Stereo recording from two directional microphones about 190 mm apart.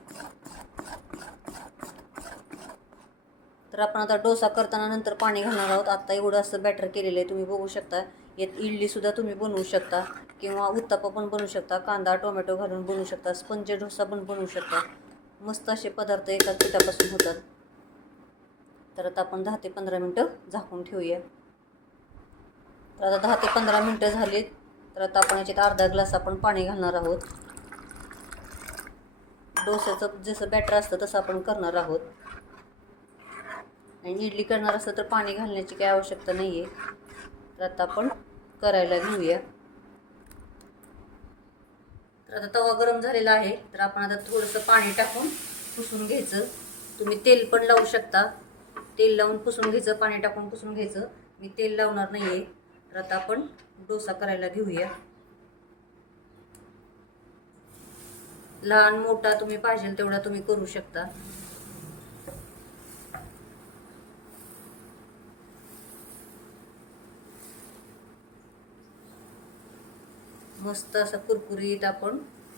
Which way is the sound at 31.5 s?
Centre (ahead or behind).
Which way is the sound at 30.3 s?
30° left (ahead or behind).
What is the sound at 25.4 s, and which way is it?
Speech, 35° left (ahead or behind).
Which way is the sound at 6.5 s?
25° left (ahead or behind).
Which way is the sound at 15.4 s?
25° left (ahead or behind).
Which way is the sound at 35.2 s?
Centre (ahead or behind).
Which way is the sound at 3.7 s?
25° left (ahead or behind).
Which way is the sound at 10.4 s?
25° left (ahead or behind).